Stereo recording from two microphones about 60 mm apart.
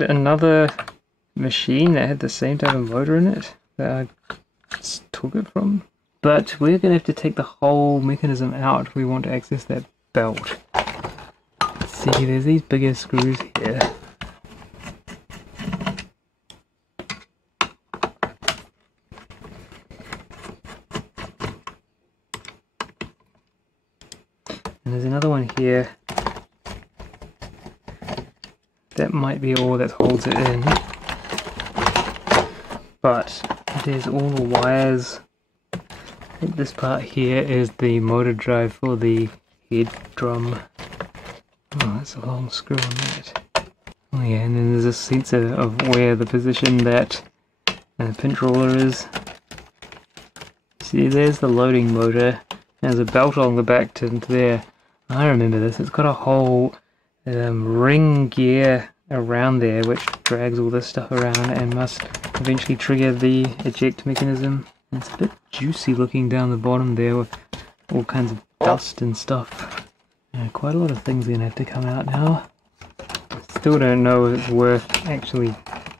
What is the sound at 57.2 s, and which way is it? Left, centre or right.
Speech, centre.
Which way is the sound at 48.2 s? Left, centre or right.
Centre.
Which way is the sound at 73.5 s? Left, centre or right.
Left.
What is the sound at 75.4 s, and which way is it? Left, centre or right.
Speech, left.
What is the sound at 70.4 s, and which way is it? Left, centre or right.
Speech, left.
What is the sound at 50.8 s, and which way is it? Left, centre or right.
Speech, centre.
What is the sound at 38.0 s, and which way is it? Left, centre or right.
Speech, centre.